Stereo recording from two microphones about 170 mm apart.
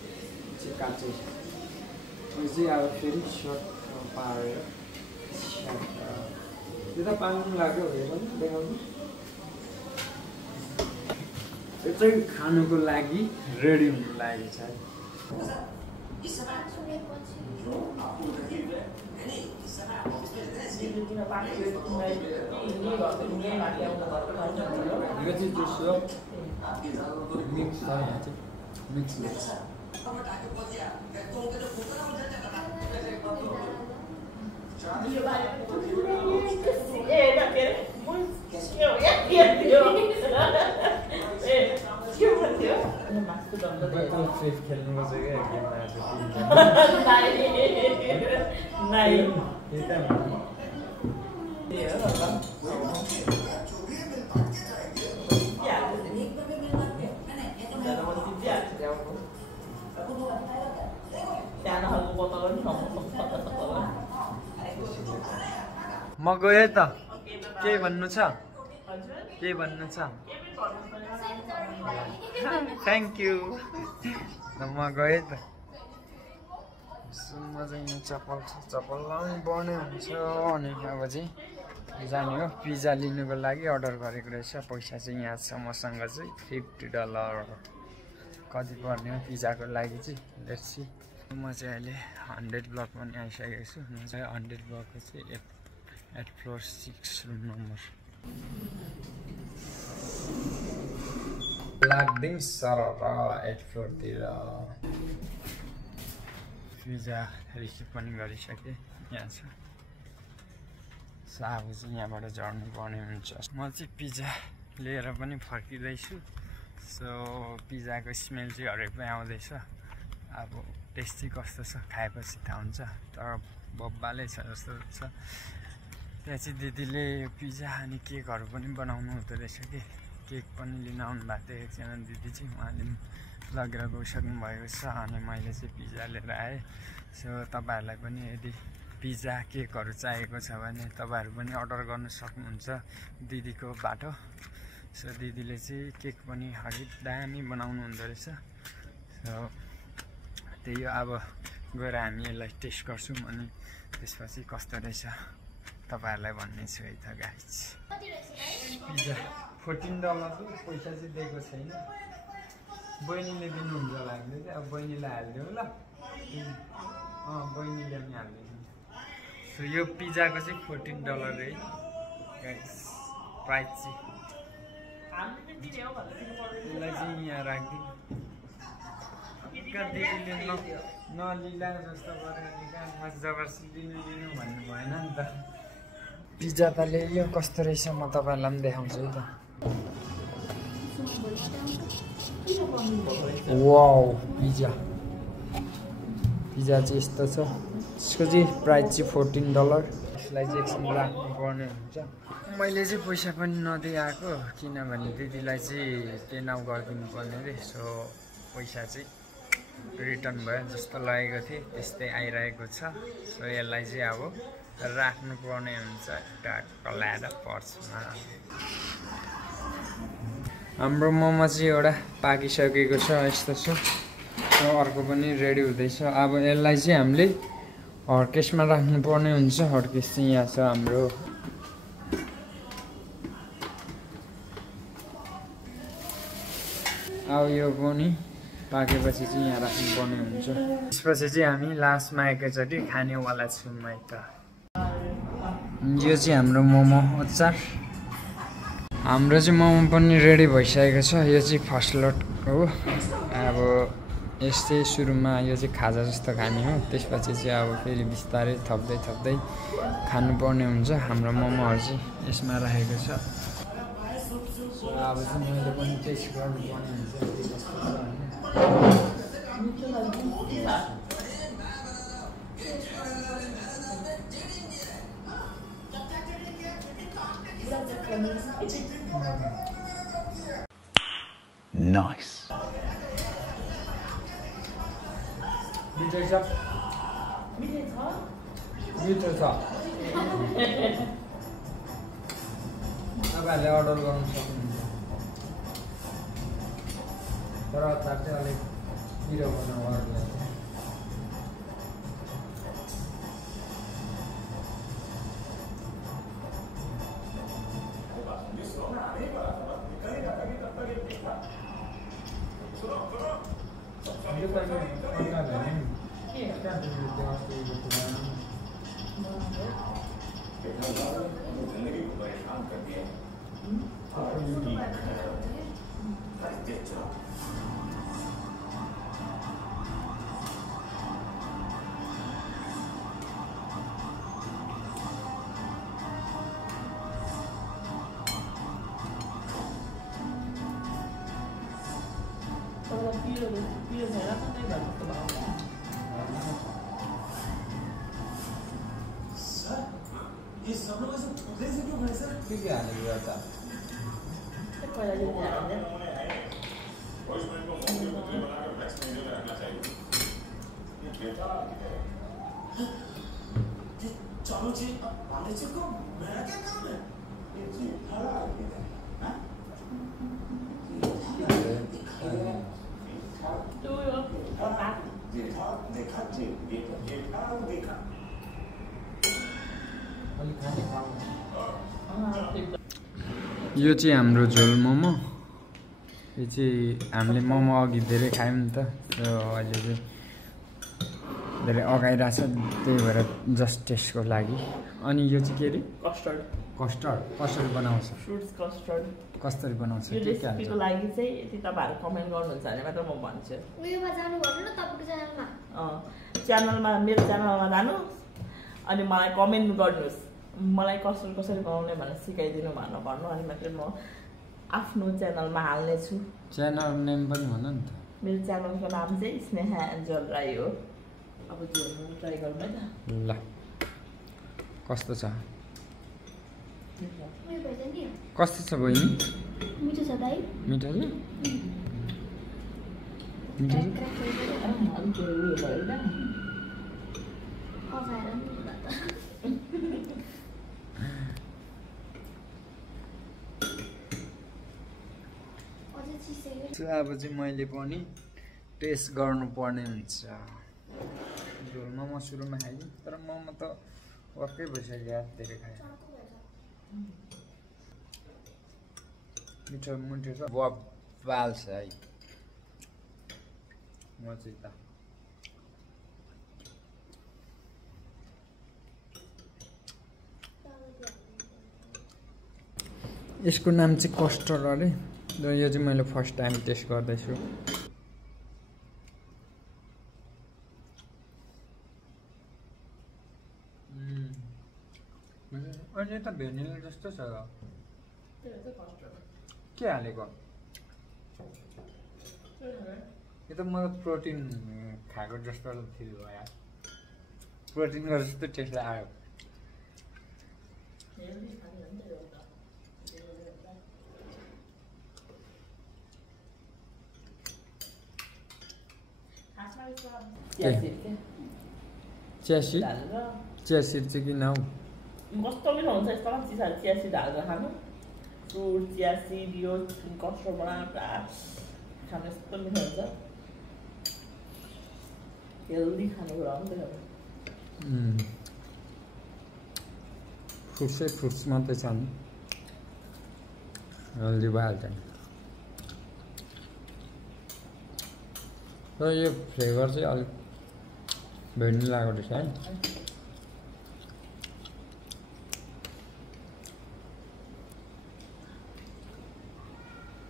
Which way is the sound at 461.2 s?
Centre (ahead or behind).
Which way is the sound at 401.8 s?
15° right (ahead or behind).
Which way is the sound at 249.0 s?
Centre (ahead or behind).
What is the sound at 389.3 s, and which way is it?
Cutlery, 5° left (ahead or behind).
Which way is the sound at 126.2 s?
15° right (ahead or behind).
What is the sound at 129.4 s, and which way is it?
Speech, 20° right (ahead or behind).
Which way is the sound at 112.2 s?
5° right (ahead or behind).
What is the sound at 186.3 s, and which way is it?
A man's voice, 5° right (ahead or behind).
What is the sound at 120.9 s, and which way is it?
Speech, centre (ahead or behind).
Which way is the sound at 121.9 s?
15° right (ahead or behind).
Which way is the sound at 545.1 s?
45° left (ahead or behind).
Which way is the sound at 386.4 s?
10° left (ahead or behind).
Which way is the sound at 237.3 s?
5° left (ahead or behind).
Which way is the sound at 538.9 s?
25° left (ahead or behind).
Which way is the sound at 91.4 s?
5° right (ahead or behind).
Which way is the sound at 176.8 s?
10° right (ahead or behind).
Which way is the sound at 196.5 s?
15° left (ahead or behind).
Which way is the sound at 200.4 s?
10° right (ahead or behind).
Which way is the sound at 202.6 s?
5° right (ahead or behind).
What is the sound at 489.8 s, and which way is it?
Speech, 10° right (ahead or behind).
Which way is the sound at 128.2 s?
5° right (ahead or behind).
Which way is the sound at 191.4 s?
10° left (ahead or behind).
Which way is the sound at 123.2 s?
15° right (ahead or behind).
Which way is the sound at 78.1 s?
5° left (ahead or behind).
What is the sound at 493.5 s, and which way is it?
Speech, 10° right (ahead or behind).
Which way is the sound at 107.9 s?
10° right (ahead or behind).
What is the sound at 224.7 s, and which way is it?
Speech, centre (ahead or behind).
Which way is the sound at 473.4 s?
10° left (ahead or behind).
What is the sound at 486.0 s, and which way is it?
Speech, 10° right (ahead or behind).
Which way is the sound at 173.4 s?
5° right (ahead or behind).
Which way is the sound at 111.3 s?
5° right (ahead or behind).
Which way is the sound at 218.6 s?
60° right (ahead or behind).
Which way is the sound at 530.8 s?
20° left (ahead or behind).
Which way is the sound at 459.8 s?
10° left (ahead or behind).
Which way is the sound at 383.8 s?
5° left (ahead or behind).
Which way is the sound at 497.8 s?
15° right (ahead or behind).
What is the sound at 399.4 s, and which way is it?
Speech, 15° left (ahead or behind).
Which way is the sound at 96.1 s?
10° right (ahead or behind).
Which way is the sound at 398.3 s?
Centre (ahead or behind).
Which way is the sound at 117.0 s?
15° right (ahead or behind).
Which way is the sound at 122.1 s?
Centre (ahead or behind).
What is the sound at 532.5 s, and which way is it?
Scissors, 20° left (ahead or behind).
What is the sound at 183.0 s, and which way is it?
A man's voice, centre (ahead or behind).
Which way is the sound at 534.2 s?
20° left (ahead or behind).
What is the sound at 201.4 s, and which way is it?
Speech, 5° left (ahead or behind).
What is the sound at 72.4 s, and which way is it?
Speech, centre (ahead or behind).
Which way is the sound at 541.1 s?
30° left (ahead or behind).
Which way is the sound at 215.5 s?
5° right (ahead or behind).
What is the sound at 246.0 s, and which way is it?
Speech, centre (ahead or behind).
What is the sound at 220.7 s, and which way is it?
Speech, centre (ahead or behind).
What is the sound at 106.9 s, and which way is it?
Speech, 20° right (ahead or behind).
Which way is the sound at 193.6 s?
10° left (ahead or behind).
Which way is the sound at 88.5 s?
5° right (ahead or behind).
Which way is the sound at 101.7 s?
5° right (ahead or behind).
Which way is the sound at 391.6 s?
15° left (ahead or behind).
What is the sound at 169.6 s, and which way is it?
A man's voice, 5° right (ahead or behind).